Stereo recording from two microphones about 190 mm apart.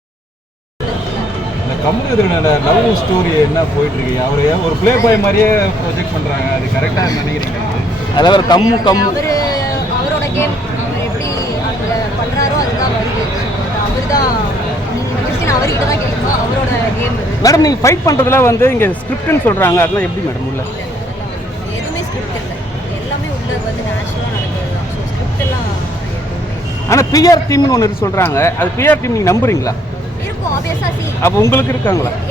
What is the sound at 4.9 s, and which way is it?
Speech, 15° left (ahead or behind).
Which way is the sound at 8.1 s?
25° left (ahead or behind).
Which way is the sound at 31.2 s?
15° left (ahead or behind).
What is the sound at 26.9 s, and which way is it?
A man's voice, 15° left (ahead or behind).